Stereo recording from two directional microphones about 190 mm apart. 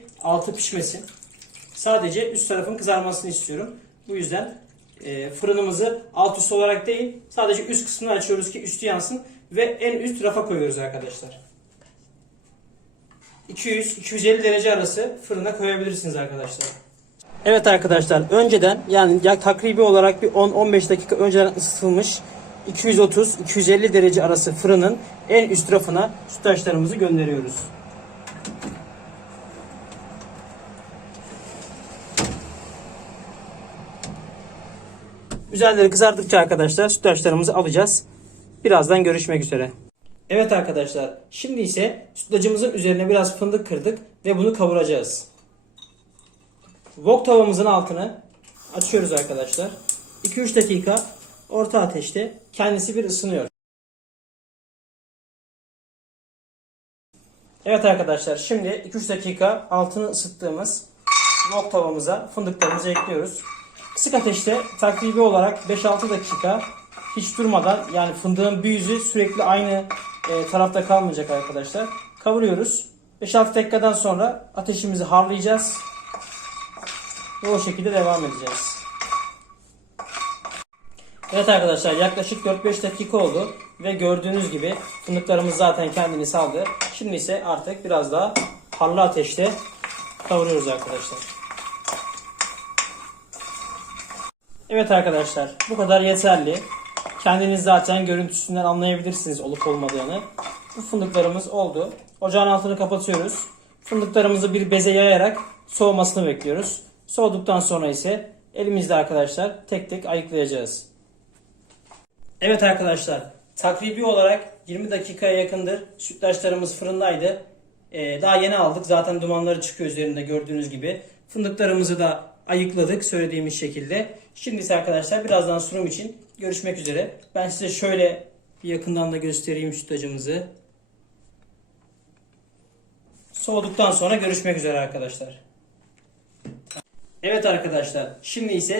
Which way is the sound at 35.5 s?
10° right (ahead or behind).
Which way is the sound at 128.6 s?
50° left (ahead or behind).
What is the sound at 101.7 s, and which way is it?
Speech, 25° right (ahead or behind).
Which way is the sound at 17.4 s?
25° right (ahead or behind).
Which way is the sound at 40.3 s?
40° right (ahead or behind).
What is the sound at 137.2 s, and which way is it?
Speech, 45° left (ahead or behind).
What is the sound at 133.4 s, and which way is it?
Speech, 40° left (ahead or behind).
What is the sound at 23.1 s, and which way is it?
Speech, 15° right (ahead or behind).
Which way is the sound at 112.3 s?
50° left (ahead or behind).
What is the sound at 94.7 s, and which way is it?
Speech, 30° right (ahead or behind).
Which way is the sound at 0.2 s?
35° left (ahead or behind).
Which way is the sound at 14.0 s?
40° left (ahead or behind).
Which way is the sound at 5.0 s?
35° left (ahead or behind).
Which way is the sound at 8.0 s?
45° left (ahead or behind).